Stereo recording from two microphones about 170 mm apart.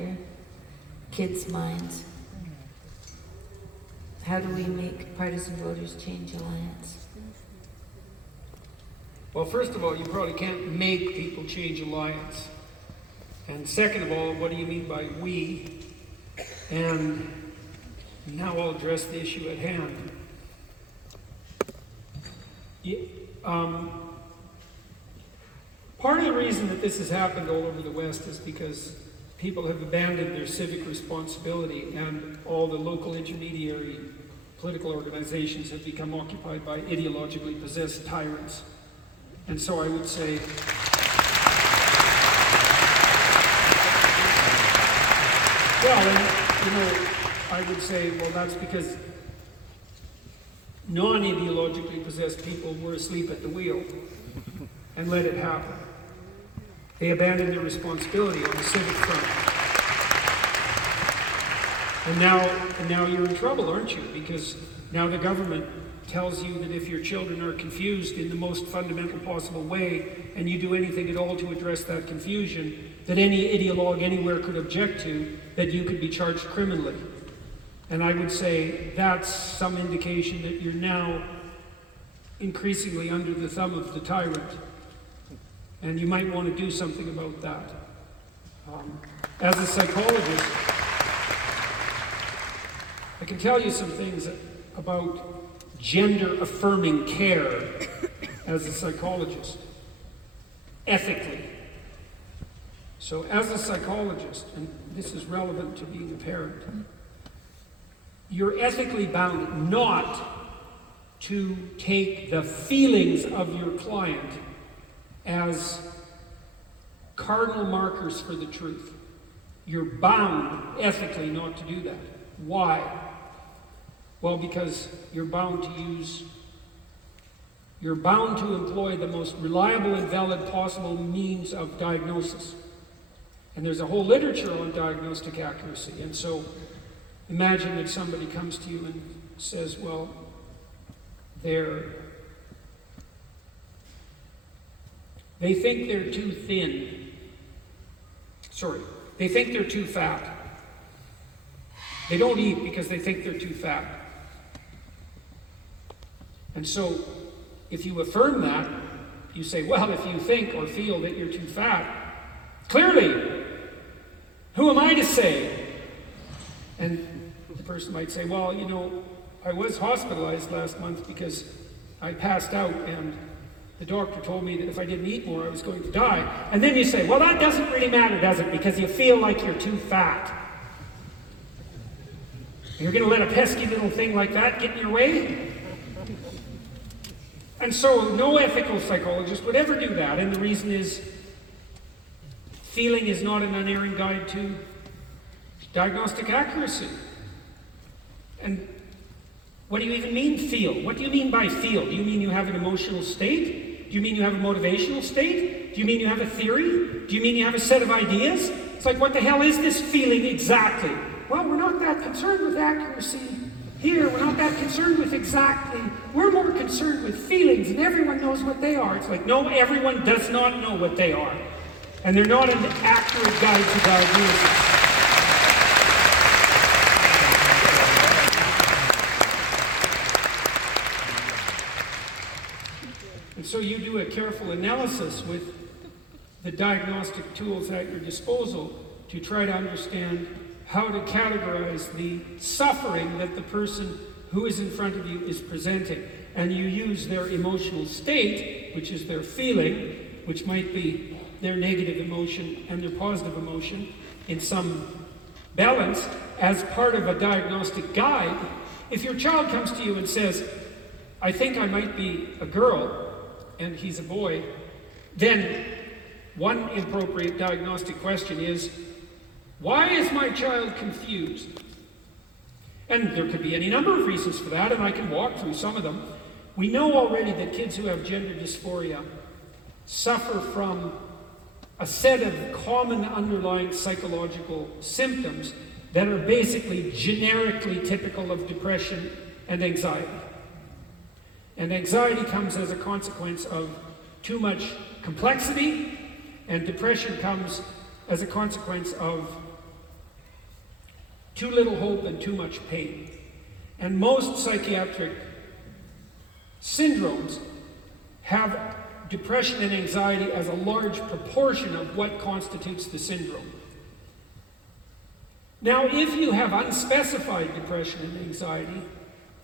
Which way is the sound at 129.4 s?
30° left (ahead or behind).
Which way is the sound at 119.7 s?
30° left (ahead or behind).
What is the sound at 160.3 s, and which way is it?
A man's voice, 30° left (ahead or behind).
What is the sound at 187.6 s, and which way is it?
A man's voice, 30° left (ahead or behind).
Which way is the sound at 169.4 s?
30° left (ahead or behind).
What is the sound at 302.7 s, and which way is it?
A man's voice, 30° left (ahead or behind).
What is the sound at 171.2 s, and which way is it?
A man's voice, 25° left (ahead or behind).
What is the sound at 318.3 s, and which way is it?
A man's voice, 30° left (ahead or behind).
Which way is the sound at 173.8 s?
30° left (ahead or behind).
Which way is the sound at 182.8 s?
30° left (ahead or behind).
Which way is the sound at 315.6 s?
30° left (ahead or behind).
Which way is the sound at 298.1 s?
30° left (ahead or behind).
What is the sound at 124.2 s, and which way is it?
A man's voice, 30° left (ahead or behind).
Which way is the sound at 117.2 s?
30° left (ahead or behind).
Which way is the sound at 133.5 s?
30° left (ahead or behind).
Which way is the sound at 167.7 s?
30° left (ahead or behind).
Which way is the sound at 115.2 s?
30° left (ahead or behind).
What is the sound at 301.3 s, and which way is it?
Speech, 30° left (ahead or behind).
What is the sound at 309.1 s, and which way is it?
A man's voice, 30° left (ahead or behind).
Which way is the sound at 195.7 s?
30° left (ahead or behind).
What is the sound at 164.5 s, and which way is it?
A man's voice, 30° left (ahead or behind).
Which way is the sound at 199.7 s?
30° left (ahead or behind).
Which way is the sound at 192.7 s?
30° left (ahead or behind).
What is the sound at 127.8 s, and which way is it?
A man's voice, 30° left (ahead or behind).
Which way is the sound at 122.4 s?
30° left (ahead or behind).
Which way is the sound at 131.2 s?
30° left (ahead or behind).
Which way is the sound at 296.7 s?
30° left (ahead or behind).